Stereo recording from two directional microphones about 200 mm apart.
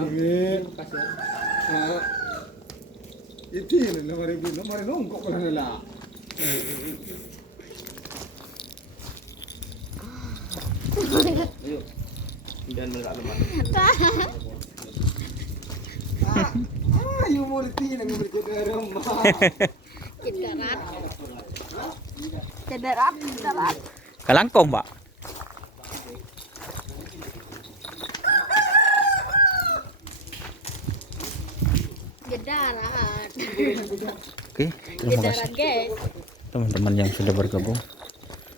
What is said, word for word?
Itu ni nomor ibu nomor nongkok kalau nela. Ayo, jangan melekat lemah. Ah, ayo mau itu yang berkedar rumah. Kedarat. Kedarat, kedarat. Kalangkong, Pak. Kedarat. Oke, terima kasih teman-teman yang sudah bergabung.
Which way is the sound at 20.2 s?
50° left (ahead or behind).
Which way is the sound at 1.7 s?
50° left (ahead or behind).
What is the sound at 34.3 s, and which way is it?
Speech, 20° left (ahead or behind).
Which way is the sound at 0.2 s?
50° left (ahead or behind).